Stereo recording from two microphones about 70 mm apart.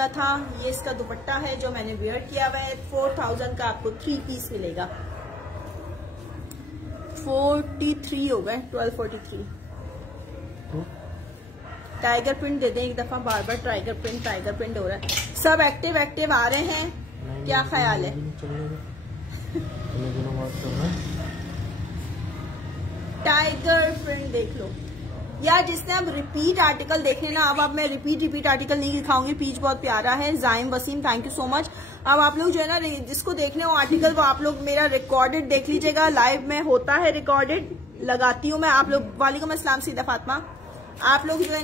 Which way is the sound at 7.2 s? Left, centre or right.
Right.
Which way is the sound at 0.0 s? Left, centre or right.
Right.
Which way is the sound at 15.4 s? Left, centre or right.
Right.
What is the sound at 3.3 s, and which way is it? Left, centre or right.
Speech, right.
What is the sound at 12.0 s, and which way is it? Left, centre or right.
A woman's voice, right.